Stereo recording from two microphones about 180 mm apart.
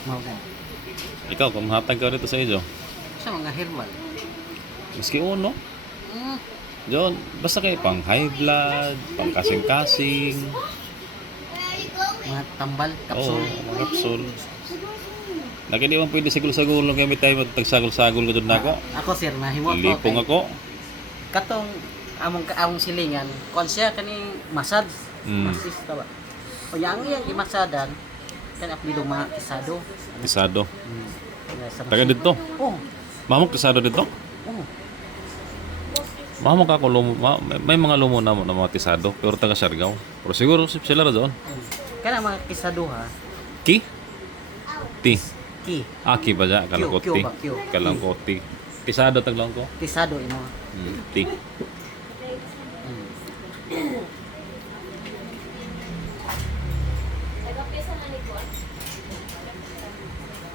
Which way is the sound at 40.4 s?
75° right (ahead or behind).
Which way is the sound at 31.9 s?
45° right (ahead or behind).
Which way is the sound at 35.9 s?
70° right (ahead or behind).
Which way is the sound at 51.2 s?
75° right (ahead or behind).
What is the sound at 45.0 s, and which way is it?
A man's voice, 65° right (ahead or behind).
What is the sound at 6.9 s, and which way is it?
Speech, 50° right (ahead or behind).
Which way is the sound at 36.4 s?
80° right.